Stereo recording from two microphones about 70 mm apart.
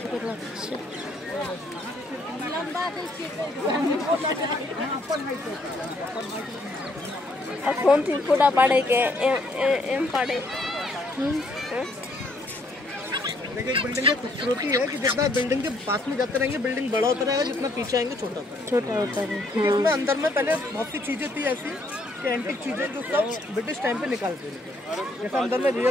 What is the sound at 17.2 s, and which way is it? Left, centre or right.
Speech, right.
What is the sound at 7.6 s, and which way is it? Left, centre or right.
Speech, centre.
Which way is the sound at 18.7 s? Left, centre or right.
Right.